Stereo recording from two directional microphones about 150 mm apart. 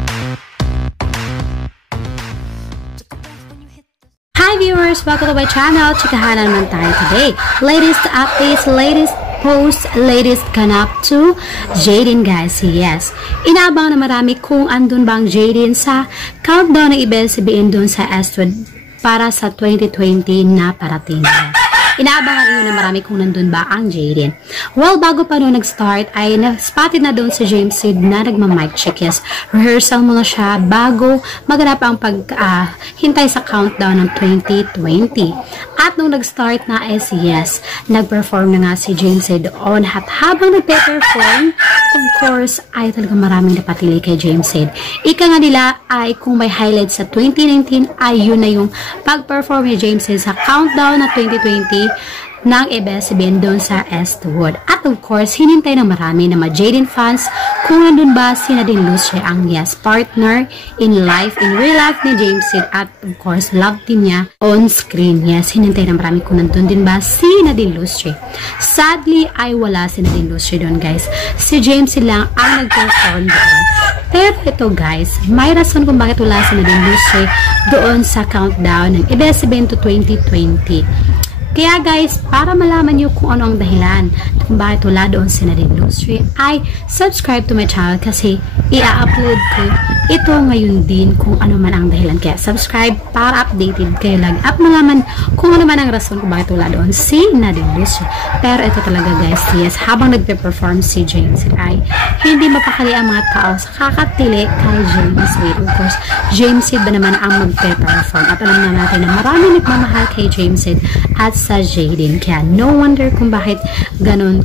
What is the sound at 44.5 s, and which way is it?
A woman's voice, centre (ahead or behind).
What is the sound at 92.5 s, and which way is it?
A woman's voice, 10° right (ahead or behind).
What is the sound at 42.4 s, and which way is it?
A woman's voice, 5° right (ahead or behind).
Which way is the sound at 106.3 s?
5° right (ahead or behind).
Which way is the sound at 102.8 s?
5° right (ahead or behind).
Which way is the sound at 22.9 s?
5° right (ahead or behind).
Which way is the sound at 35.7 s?
5° right (ahead or behind).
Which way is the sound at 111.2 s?
5° right (ahead or behind).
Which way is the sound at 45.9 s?
5° right (ahead or behind).